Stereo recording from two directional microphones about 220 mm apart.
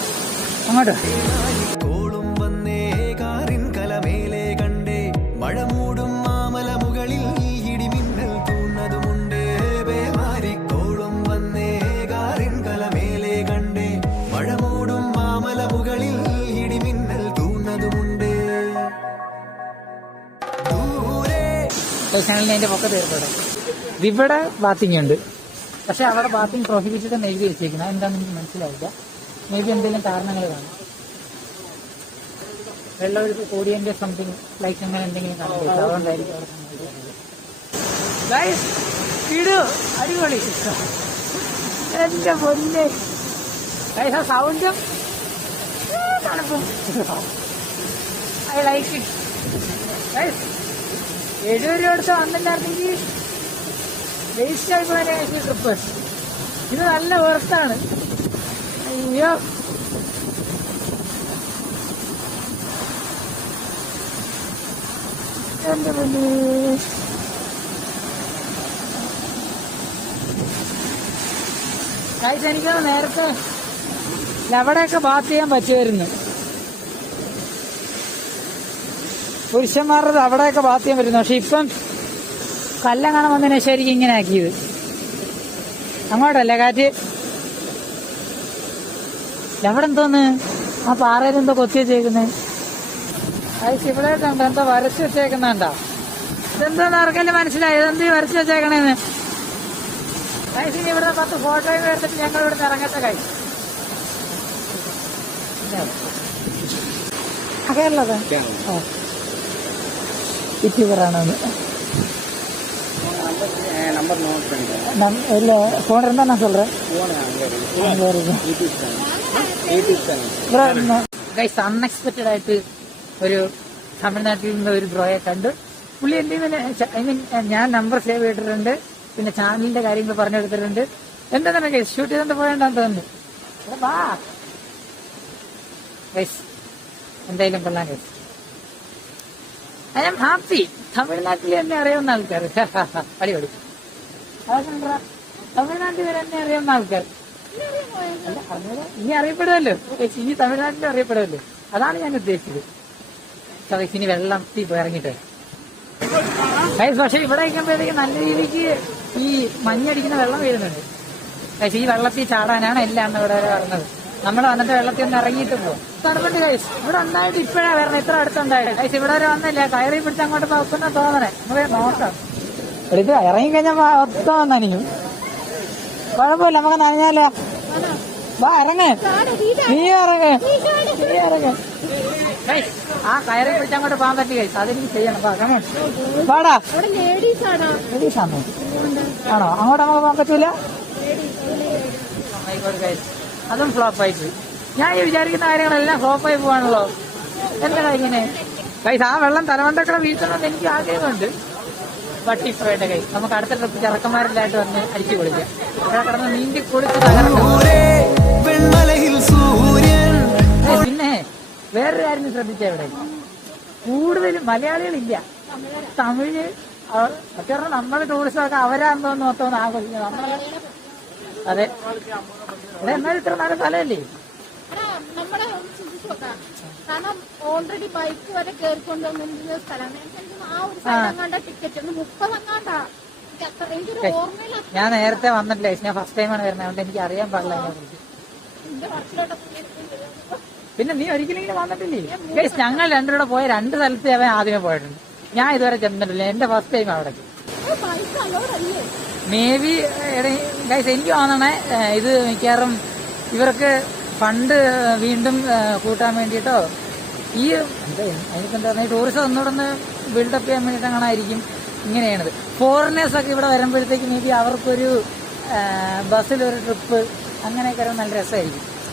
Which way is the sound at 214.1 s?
5° left (ahead or behind).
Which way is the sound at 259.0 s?
5° left (ahead or behind).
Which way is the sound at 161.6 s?
Centre (ahead or behind).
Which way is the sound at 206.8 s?
Centre (ahead or behind).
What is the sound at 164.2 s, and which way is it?
A woman's voice, centre (ahead or behind).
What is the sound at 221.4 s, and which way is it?
Speech, centre (ahead or behind).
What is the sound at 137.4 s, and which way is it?
A woman's voice, 5° left (ahead or behind).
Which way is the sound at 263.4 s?
15° left (ahead or behind).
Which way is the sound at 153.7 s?
Centre (ahead or behind).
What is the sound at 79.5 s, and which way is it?
Speech, 10° right (ahead or behind).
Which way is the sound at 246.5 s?
Centre (ahead or behind).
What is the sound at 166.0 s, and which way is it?
Speech, 15° left (ahead or behind).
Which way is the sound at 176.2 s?
10° left (ahead or behind).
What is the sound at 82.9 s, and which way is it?
Speech, centre (ahead or behind).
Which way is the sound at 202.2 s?
Centre (ahead or behind).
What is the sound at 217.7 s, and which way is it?
Speech, centre (ahead or behind).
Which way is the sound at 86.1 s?
5° left (ahead or behind).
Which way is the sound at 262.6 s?
Centre (ahead or behind).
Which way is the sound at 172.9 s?
Centre (ahead or behind).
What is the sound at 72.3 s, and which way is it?
Speech, 15° left (ahead or behind).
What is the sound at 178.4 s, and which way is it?
Speech, 25° left (ahead or behind).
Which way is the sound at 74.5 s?
10° right (ahead or behind).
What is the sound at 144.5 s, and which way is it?
Speech, 10° left (ahead or behind).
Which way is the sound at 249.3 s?
Centre (ahead or behind).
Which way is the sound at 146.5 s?
10° left (ahead or behind).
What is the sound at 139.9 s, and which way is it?
A woman's voice, centre (ahead or behind).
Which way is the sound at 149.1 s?
Centre (ahead or behind).